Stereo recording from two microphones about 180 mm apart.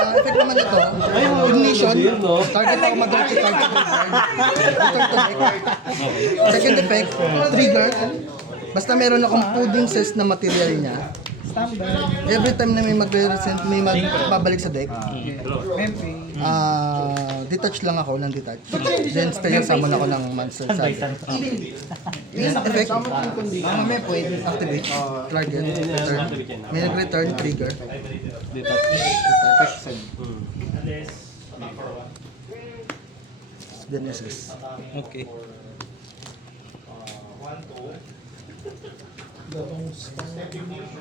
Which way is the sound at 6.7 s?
50° right (ahead or behind).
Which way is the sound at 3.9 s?
20° right (ahead or behind).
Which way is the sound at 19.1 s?
50° right (ahead or behind).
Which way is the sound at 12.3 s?
55° right (ahead or behind).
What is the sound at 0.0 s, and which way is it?
Speech, 50° right (ahead or behind).